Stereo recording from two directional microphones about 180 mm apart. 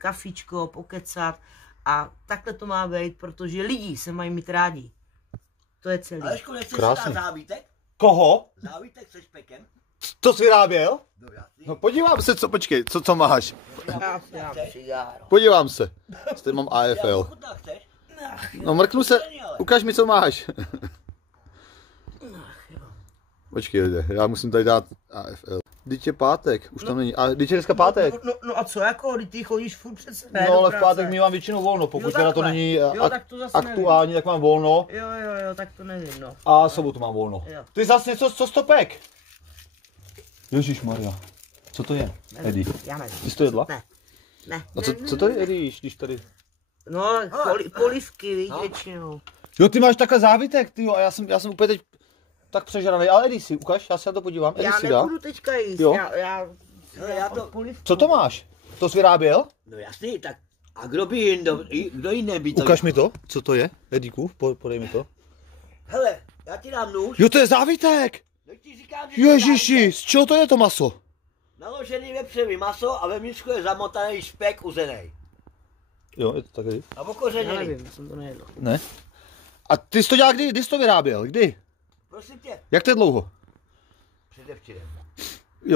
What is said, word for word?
kafičko, pokecat a takhle to má být, protože lidi se mají mít rádi. To je celý. Aleško, nechceš si dát závitek? Koho? Závitek se špekem. To jsi vyráběl? No podívám se, co, počkej, co, co máš? Podívám se. Tady mám A F L. No mrknu se, ukaž mi, co máš. Počkej, já musím tady dát A F L. Vždyť je pátek, už tam no, není. A vždyť je dneska pátek. No, no, no a co jako, když ty chodíš furt přece ne, no ale v pátek mi mám většinou volno, pokud teda to není jo, ak to aktuální, nevím. Tak mám volno. Jo, jo, jo, tak to nevím, no. A sobotu mám volno. Jo. Ty zase něco, co stopek? Ježišmarja, co to je, Edi? Já nevím. Ty jsi to jedla? Ne. Ne. A co, co to je, Edi, když tady? No, poli, polivky, víš, no. Většinou. Jo, ty máš takhle závitek, tyjo, a já jsem, já jsem úplně teď tak přežraný, ale Edi si, ukaž, já se na to podívám, Edi já si dá. Já nebudu teďka jíst, jo? já, já, no, já to... Co to máš? To jsi vyráběl? No jasný, tak a kdo by jindo, kdo jiný by to... Ukaž mi to, co to je, Edíku, podej mi to. Hele, já ti dám nůž. Jo, to je závitek! No ti říkám, že Ježiši, z čeho to je to maso? Naložený vepřový maso a ve mísku je zamotaný špek uzenej. Jo, je to taky. A okořeněný. Já nevím, jsem to nejedl. Ne? A ty jsi to dělal kdy? Kdy jsi to vyráběl? Kdy? Prosím tě. Jak to je dlouho? Předevčírem. Jo.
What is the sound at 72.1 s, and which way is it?
A man's voice, 20° left (ahead or behind).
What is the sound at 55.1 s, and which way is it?
Speech, 20° right (ahead or behind).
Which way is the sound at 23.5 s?
15° left (ahead or behind).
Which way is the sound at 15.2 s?
25° left (ahead or behind).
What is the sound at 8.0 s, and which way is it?
Speech, 40° left (ahead or behind).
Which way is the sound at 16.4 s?
25° left (ahead or behind).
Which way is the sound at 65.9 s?
10° left (ahead or behind).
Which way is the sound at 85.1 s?
45° left (ahead or behind).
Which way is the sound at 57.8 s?
40° left (ahead or behind).